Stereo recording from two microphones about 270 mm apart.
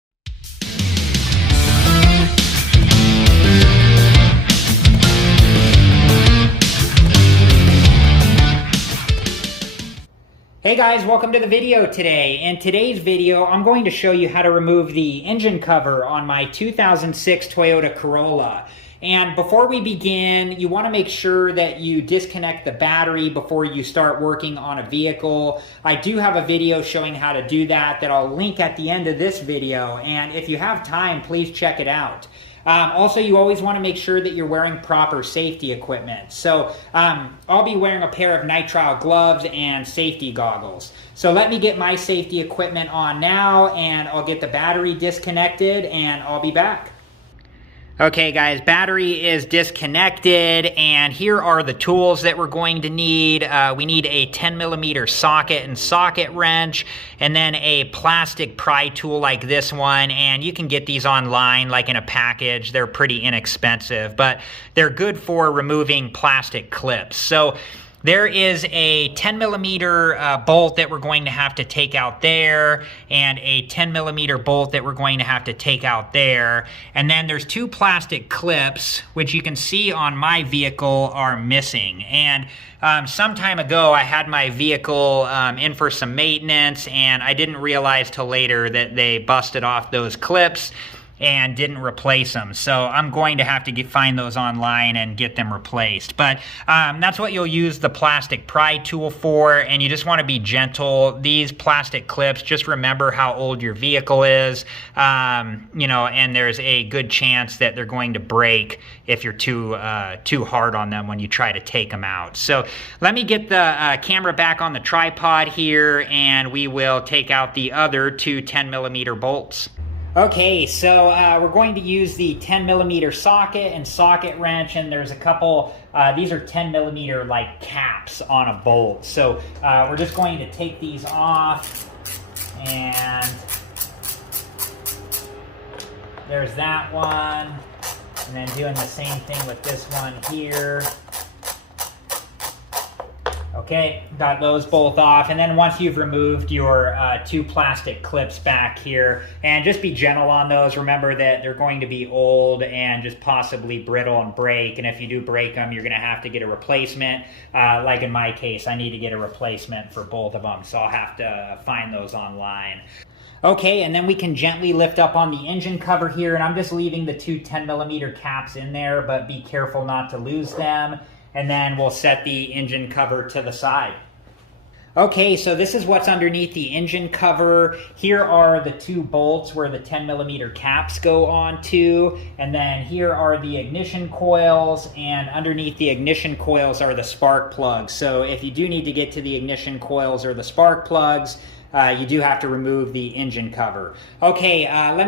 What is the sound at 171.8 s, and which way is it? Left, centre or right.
Speech, left.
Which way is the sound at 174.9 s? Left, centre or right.
Centre.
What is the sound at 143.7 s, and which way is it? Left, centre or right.
Speech, centre.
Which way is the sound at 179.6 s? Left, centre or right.
Left.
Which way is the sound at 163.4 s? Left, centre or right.
Centre.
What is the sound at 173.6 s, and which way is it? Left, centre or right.
Speech, centre.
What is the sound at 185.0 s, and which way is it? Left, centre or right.
Speech, left.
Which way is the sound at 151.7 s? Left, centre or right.
Left.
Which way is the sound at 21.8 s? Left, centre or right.
Centre.